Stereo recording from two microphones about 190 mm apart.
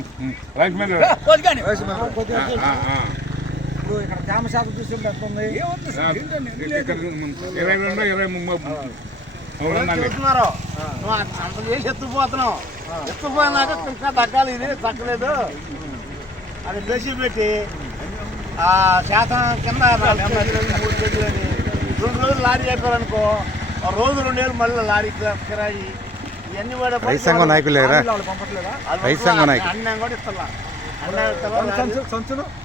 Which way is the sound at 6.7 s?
60° right (ahead or behind).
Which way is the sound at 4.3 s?
45° right (ahead or behind).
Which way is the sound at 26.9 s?
15° right (ahead or behind).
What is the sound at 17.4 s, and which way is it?
Speech, 40° right (ahead or behind).